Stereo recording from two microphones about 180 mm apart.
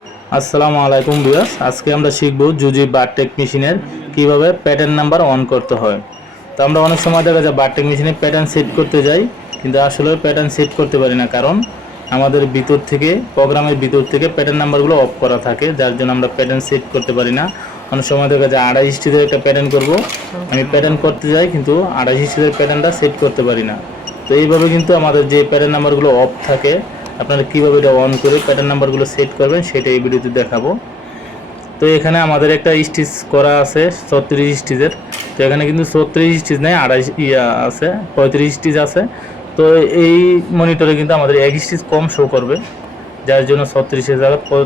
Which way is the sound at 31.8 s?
10° left (ahead or behind).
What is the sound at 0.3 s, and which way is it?
A man's voice, 20° left (ahead or behind).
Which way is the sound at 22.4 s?
20° left (ahead or behind).